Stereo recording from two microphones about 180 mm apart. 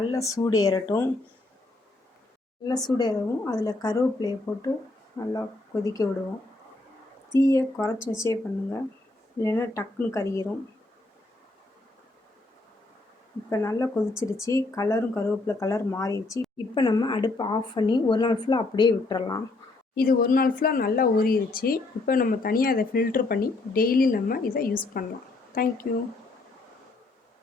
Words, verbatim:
நல்லா சூடு ஏறட்டும். நல்லா சூடு ஏறவும் அதில் கருவேப்பிலையை போட்டு நல்லா கொதிக்க விடுவோம். தீயை குறைச்சி வச்சே பண்ணுங்கள், இல்லைன்னா டக்குன்னு கருகிரும். இப்போ நல்லா கொதிச்சிருச்சு, கலரும் கருவேப்பிலை கலர் மாறிடுச்சு. இப்போ நம்ம அடுப்பை ஆஃப் பண்ணி ஒரு நாள் ஃபுல்லாக அப்படியே விட்டுறலாம். இது ஒரு நாள் ஃபுல்லாக நல்லா ஊறிடுச்சு. இப்போ நம்ம தனியாக அதை ஃபில்ட்ரு பண்ணி டெய்லி நம்ம இதை யூஸ் பண்ணலாம். தேங்க்யூ.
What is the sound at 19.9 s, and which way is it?
Speech, 55° left (ahead or behind).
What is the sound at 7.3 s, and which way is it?
Speech, 15° left (ahead or behind).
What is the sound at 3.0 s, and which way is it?
Speech, 20° left (ahead or behind).